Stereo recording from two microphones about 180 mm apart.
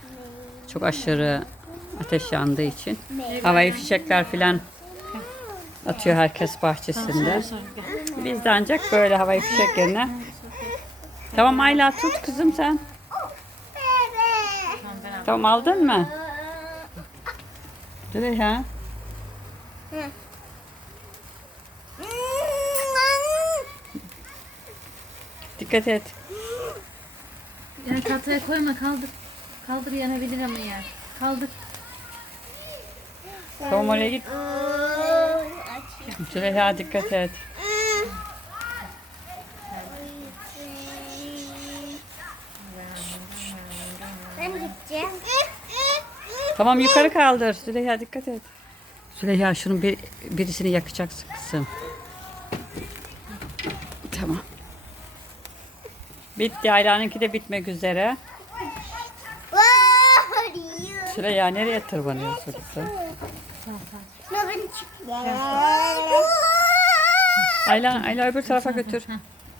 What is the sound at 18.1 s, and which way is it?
Speech, 10° left (ahead or behind).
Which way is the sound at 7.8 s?
10° left (ahead or behind).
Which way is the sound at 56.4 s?
10° left (ahead or behind).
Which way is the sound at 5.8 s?
5° left (ahead or behind).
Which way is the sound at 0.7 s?
5° left (ahead or behind).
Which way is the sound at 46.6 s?
Centre (ahead or behind).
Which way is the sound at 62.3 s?
10° left (ahead or behind).